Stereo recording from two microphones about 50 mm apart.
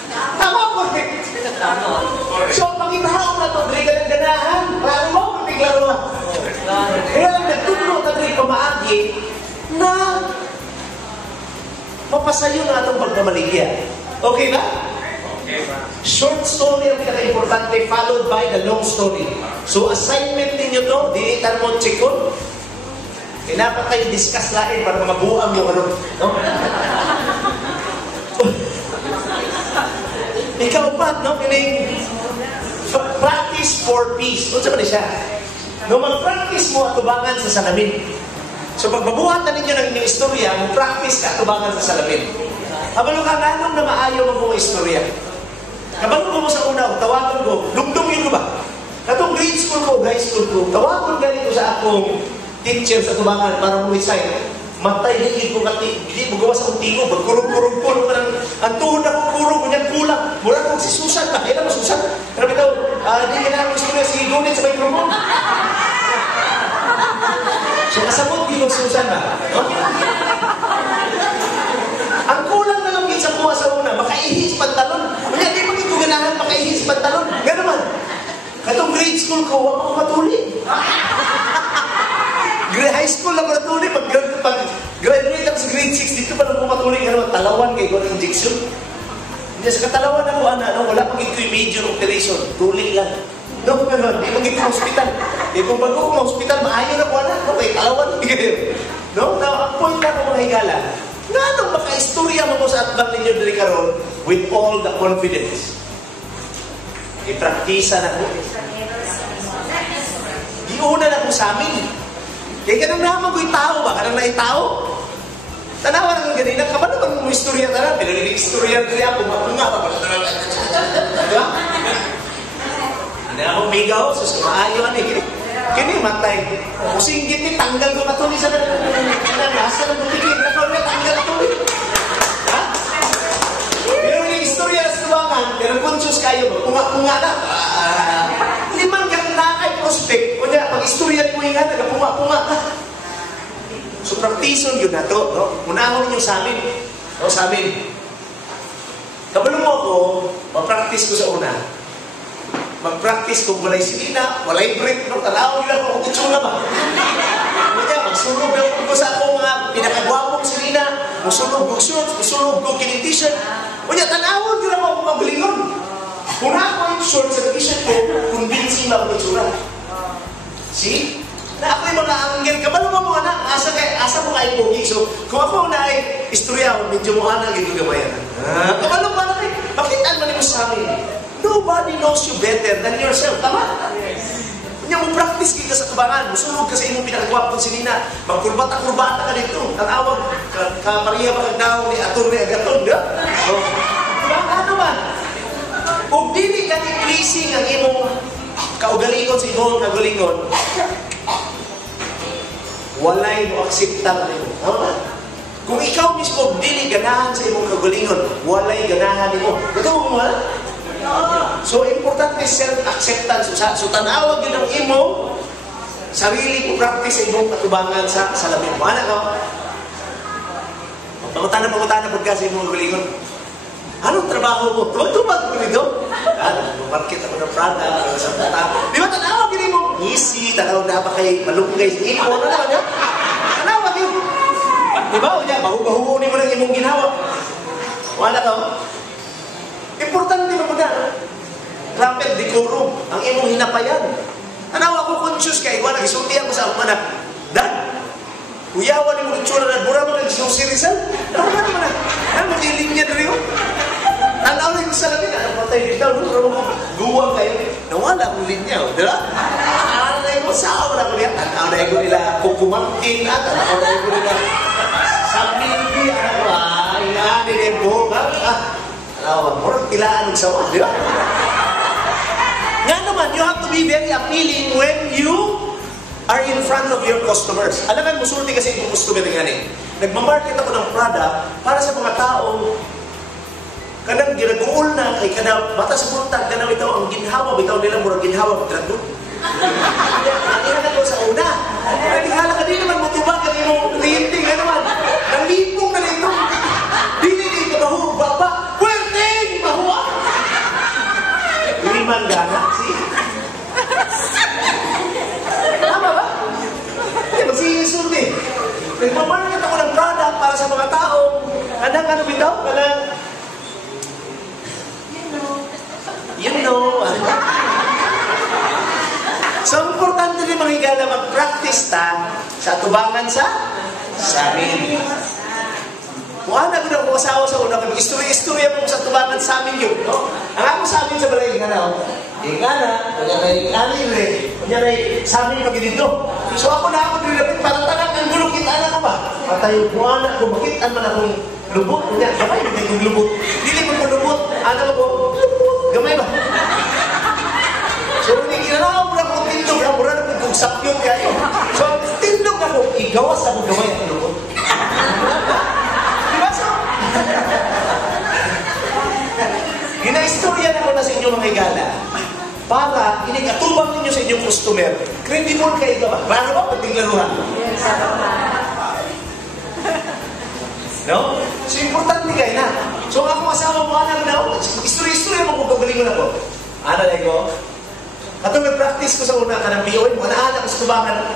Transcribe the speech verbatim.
Tama po eh. So, pag-ibahao na ito, dali ka ng ganahan. Klaro mo, papiglaro mo. Kaya nagtulong na rin pamaagi na mapasayo na itong pagmamaligya. Okay ba? Okay ba? Short story ang pinaka-importante followed by the long story. So, assignment ninyo to, dinitan mo chikon. Kailangan kayo discuss lain para mga buang mo ano. No? Ikaw pa, no? Kining practice for peace. Ano sabi siya? No, mag-practice mo atubangan sa salamin. So, pag mabuhat na ninyo ng inyong istorya, mag-practice ka atubangan sa salamin. Kabalo ka nga na maayaw ang mga istorya. Kabalo ko mo sa una, tawagan ko, dumdum yun ko ba? Katong grade school ko, high school ko, tawagan ganito sa akong teacher sa tubangan para mo recite. Matay hindi ko kati, hindi mo gawa sa kong tingo, magkurog-kurog-kurog ka ng, ang tuhod na kong kurog, ganyan kulang. Mula kong si Susan, nakailan mo Susan? Pero bitaw, hindi ka na ang istorya si Gunit sa microphone. So, kasabot din yung Susan ba? No? Ang kulang na lang sa buha sa una, makaihis pantalon. Kaya di mo ito ganahan, makaihis pantalon. Gano'n man. Katong grade school ko, wala ko matuli. Grade high school lang ko natuli. Pag-graduate ako sa grade six, dito pa lang ko matuli. Gano'n, talawan kayo ng injection. Hindi sa katalawan ako, ana, no, wala pag-ito yung major operation. Tuli lang. No, gano'n, di pag-ito yung hospital. Di kung bago ko ma-hospital, maayon ako, ana. No, kay talawan. No, now, ang point lang ako mga higala. Nga nung maka-istorya mo sa atbang ninyo dali karon with all the confidence. I-praktisa na ko. Di-una na ko sa amin. Kaya ka nang naman ko'y tao ba? Ka nang naitao? Tanawa na kong ganina. Kabalo kang mo istorya na lang. Pinalilig istorya na rin ako. Mapunga ba? Diba? Ano akong migaw? Sus, kumaayo ano eh. Kini matay. Singgit ni tanggal ko matuli sa nasa ng butigin. Nakawal na tanggal ito. Ha? Pero yung istorya sa tubangan, pero conscious kayo, punga-punga na. Limang kang nakay prospect. O niya, pag istorya mo yung nga, nagapunga-punga ka. So, praktison yun na to. No? Unahon ninyo sa amin. No, sa amin. Kabalo mo ako, ma-practice ko sa una. Mag-practice kung walay silina, walay break, no? Tanaw nila kung itsura ba? Kaya, magsulog ko sa akong mga pinakagwapong silina, magsulog ko shorts, magsulog ko kining t-shirt. Kaya, tanawon nila ko kung magalingon. Kung ako yung shorts sa t-shirt ko, convincing na ako itsura. See? Na ako yung mga anggel, kabalo mo mga anak, asa, kay, asa mo kayo pogi. So, kung ako na ay istorya, medyo mo anak, hindi gamayan. Ah, kabalo mo anak eh, bakitaan mo nito sa amin. Nobody knows you better than yourself. Tama? Yes. Kanya mo practice ka sa tubangan. Musulog ka sa imong pinakagwapong sinina. Magkurbata-kurbata ka dito. Tanawag, kapariya ba kagdaw ni Ator ni Agaton, di ba? So, diba? Ano ba? Kung dili ka ni-pleasing ang imong kaugalingon sa imong kaugalingon, walay mo akseptar nimo. Tama? Kung ikaw mismo dili ganahan sa imong kagalingon, walay ganahan nimo. Ito mo, ha? So, importante self-acceptance. So, tanawag yun ang imo sarili ko practice sa imong katubangan sa salamin mo. Anak ko? Pagutana, pagutana po ka sa imong kagalingon. Anong trabaho mo? Tubag-tubag ko nito. Ano, market ako ng Prada, sa puta. Di ba, tanawag yun mo? Easy, tanawag na ba kay malunggay sa imo? Ano naman yan? Tanawag yun. Di ba? O niya, bahu-bahuunin mo ng imong ginawa. Wala ka. Importante mo na. Proper decorum. Ang imong hinapayan. Tanawa ko conscious kay wala. Isulti ako sa akong anak. Dad, kuyawan yung itsura na bura mo nag-isong sirisan. Ano ba naman na? Ano, mag-iling niya na rin mo? Tanaw na yung salamin. Ano patay dito? Ano mo? Guwang kayo. Nawala akong linya. Di ba? Ano na yung sawa na ko niya? Tanaw na yung nila kukumangkin. Tanaw na yung nila sabi hindi ano ba? Inaani na yung buhok. Tanawa. Murang tilaan ng sawa. Di ba? Nga naman, you have to be very appealing when you are in front of your customers. Alam mo, musulti kasi yung customer nga eh. Nagmamarket ako ng product para sa mga taong kanang ginaguol na kay kanang bata sa buntag, kanang ito ang ginhawa, bitaw nila murang ginhawa, magdragon. Natihala ko sa una. Natihala ka din naman, mutubag ka yung linding, ano naman. Nalipong na nito. Dili di ka bahu, baba, puwerteng, bahuwa. Liman gana, si? Tama ba? Hindi, magsihisun eh. Nagmamarket ako ng product para sa mga taong kanang ano bitaw, kanang you know. So, importante rin mga higala mag-practice ta sa tubangan sa sarili. Mukha na ko na kung asawa sa una, kami istorya-istorya mo sa tubangan sa amin yun, no? Ang ako sa amin sa balay, nga na, nga na, nga na, nga na, nga na, sa amin pag dito. So, ako na ako nilapit, para tanang ang gulong kita na ko ba? Patay, mukha na, kung makitaan man akong lubot, nga, gamay, hindi kong lubot. Dili mo kong lubot, ano mo ko? Gamay ba? So, hindi kinalaw mo na kung tindog, ha? Mura na kung sapyong kayo. So, tindog ako, igawas ako gamay ang lubot. Diba so? Gina-istorya na ko na sa inyo mga higala para inikatubang ninyo sa inyong customer. Credible kayo ka ba? Paano ba? Patinglaruhan. No? So, importante kayo na. So, ako asawa mo, anak na, istorya-istorya mo kung kagaling mo na ko. Ano na ko? At nag-practice ko sa una ka ng B O, mga anak ko sa tubangan,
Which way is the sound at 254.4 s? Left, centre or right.
Centre.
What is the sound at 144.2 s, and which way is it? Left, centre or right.
Speech, centre.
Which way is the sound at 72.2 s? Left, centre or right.
Centre.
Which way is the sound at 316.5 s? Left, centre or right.
Centre.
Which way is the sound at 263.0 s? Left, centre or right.
Centre.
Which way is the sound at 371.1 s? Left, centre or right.
Centre.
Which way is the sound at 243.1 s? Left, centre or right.
Centre.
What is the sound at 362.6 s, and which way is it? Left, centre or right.
A man's voice, centre.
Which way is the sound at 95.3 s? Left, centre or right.
Centre.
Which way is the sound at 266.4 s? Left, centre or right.
Centre.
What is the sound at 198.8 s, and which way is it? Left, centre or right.
Speech, centre.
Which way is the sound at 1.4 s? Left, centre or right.
Centre.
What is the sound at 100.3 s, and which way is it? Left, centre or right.
A man's voice, centre.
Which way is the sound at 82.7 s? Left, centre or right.
Centre.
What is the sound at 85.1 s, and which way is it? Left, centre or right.
Music, centre.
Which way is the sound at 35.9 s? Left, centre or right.
Right.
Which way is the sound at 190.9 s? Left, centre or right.
Centre.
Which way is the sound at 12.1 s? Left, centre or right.
Centre.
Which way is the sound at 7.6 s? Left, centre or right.
Centre.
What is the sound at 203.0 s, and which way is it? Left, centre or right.
Speech, centre.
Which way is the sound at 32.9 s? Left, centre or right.
Centre.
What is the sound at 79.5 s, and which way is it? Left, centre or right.
Music, centre.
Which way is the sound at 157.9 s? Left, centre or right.
Centre.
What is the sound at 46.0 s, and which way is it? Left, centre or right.
A woman's voice, centre.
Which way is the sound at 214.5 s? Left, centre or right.
Centre.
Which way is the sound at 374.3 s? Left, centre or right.
Centre.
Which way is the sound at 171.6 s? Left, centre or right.
Centre.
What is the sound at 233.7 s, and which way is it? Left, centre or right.
Chatter, centre.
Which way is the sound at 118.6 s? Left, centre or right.
Centre.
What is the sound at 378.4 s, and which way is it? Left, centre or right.
A man's voice, centre.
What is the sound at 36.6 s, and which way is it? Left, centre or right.
A woman's voice, centre.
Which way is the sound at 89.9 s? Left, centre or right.
Centre.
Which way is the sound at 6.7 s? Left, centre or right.
Centre.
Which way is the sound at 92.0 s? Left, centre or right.
Centre.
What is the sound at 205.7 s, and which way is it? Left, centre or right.
Speech, centre.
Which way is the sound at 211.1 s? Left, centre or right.
Centre.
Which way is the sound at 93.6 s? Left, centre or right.
Centre.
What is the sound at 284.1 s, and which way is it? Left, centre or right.
A man's voice, centre.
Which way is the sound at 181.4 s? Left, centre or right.
Centre.